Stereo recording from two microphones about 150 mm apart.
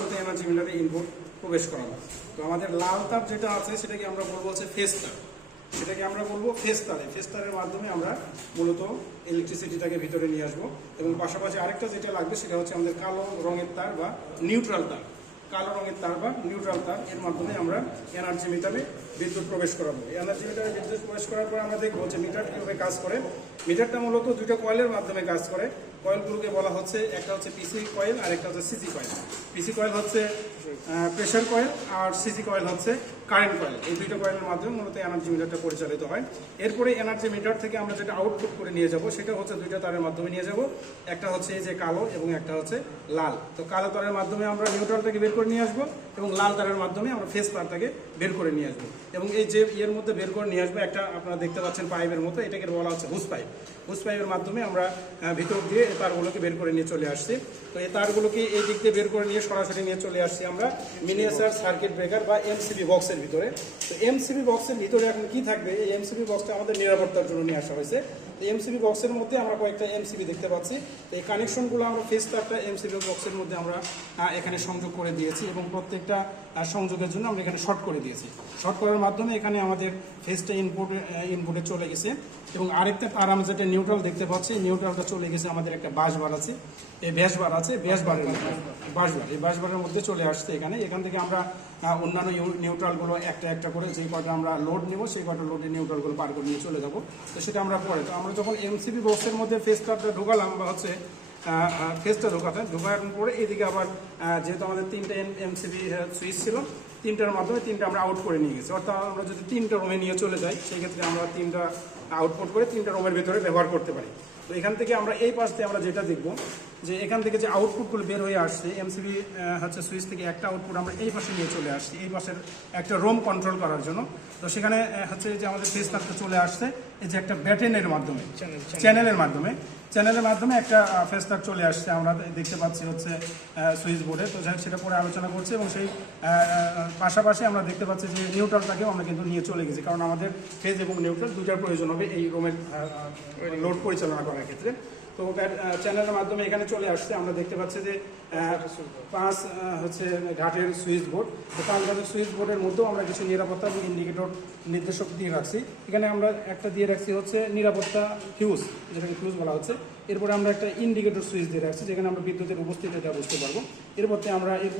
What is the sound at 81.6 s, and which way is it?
A man's voice, 30° left (ahead or behind).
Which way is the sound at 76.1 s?
30° left (ahead or behind).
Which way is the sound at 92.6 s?
40° left (ahead or behind).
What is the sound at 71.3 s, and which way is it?
A woman's voice, 25° left (ahead or behind).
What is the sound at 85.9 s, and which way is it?
A man's voice, 40° left (ahead or behind).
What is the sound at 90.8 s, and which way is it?
A man's voice, 45° left (ahead or behind).